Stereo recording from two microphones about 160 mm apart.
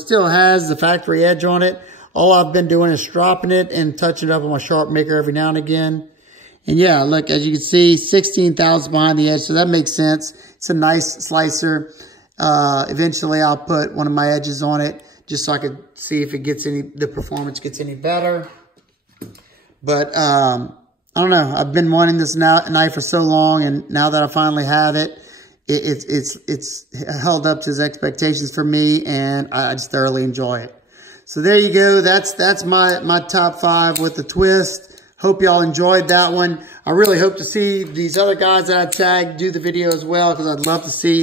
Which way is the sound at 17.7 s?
70° right (ahead or behind).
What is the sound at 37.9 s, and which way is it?
A man's voice, 40° right (ahead or behind).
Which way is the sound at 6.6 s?
35° right (ahead or behind).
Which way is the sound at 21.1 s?
15° right (ahead or behind).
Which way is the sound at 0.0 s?
30° right (ahead or behind).